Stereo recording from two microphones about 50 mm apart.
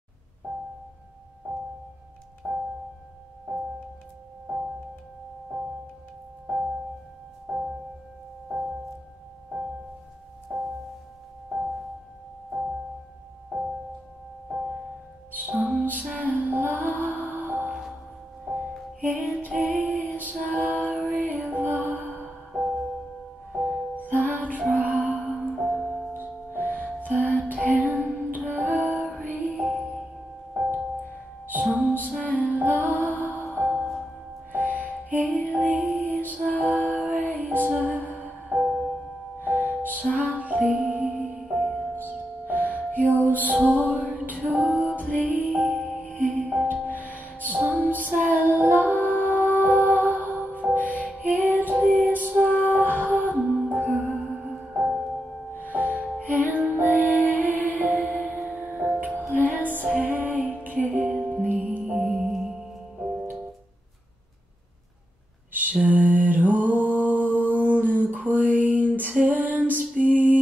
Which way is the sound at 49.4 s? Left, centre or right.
Right.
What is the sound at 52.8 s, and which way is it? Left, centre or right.
Music, right.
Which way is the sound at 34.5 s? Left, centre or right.
Right.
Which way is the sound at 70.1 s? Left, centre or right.
Right.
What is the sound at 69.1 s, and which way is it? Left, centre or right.
Female singing, right.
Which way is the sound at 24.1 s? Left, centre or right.
Right.